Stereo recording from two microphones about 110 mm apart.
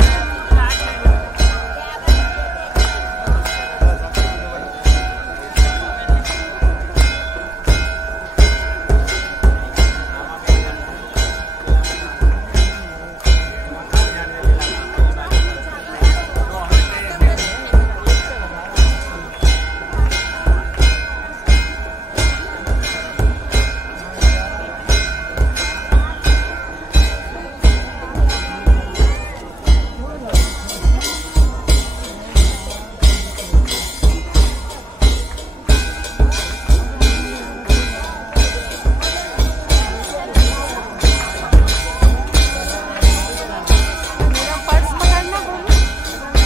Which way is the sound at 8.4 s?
30° right (ahead or behind).